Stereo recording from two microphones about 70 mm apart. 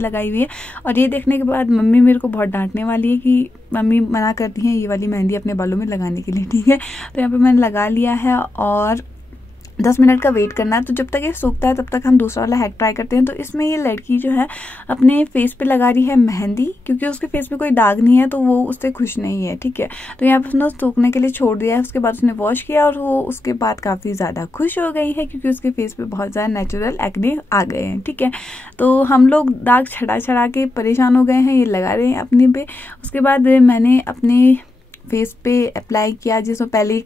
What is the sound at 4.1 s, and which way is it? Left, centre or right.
Speech, left.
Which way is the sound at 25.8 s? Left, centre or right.
Left.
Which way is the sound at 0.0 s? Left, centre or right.
Left.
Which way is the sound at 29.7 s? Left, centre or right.
Left.